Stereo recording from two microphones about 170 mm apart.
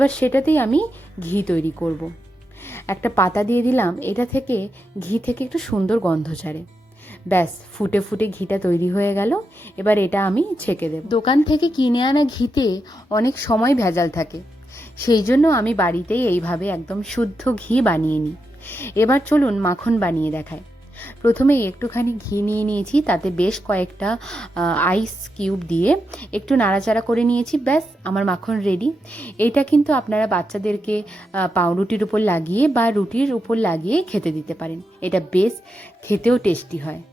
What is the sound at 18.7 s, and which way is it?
A woman's voice, 10° left (ahead or behind).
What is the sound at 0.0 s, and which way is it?
A woman's voice, 10° left (ahead or behind).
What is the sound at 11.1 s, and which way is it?
A woman's voice, 30° left (ahead or behind).